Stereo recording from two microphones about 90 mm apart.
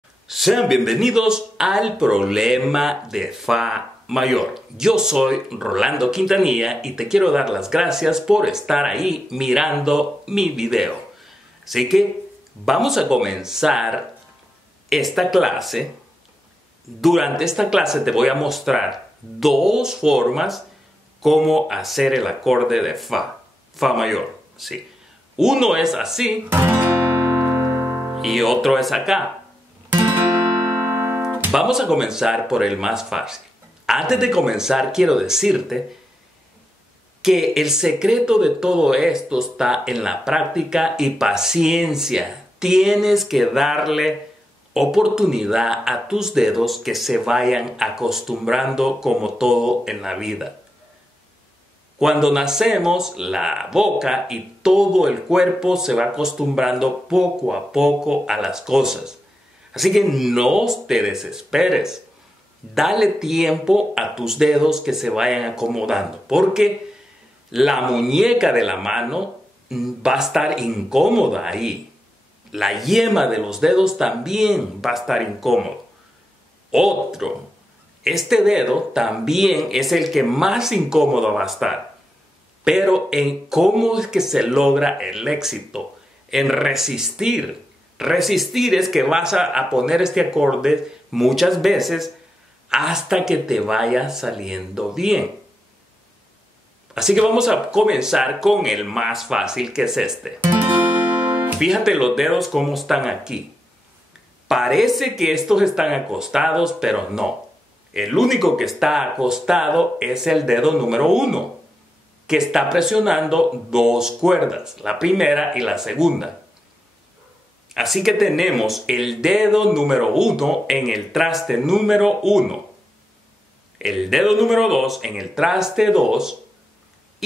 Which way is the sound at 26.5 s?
20° right (ahead or behind).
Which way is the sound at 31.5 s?
5° right (ahead or behind).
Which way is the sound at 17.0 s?
Centre (ahead or behind).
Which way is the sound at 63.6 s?
5° right (ahead or behind).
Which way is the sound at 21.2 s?
Centre (ahead or behind).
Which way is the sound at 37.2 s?
Centre (ahead or behind).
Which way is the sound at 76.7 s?
5° right (ahead or behind).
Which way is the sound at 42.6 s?
5° right (ahead or behind).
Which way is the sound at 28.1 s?
Centre (ahead or behind).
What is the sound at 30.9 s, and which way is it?
Music, 30° right (ahead or behind).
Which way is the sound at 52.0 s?
5° right (ahead or behind).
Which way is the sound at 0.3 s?
Centre (ahead or behind).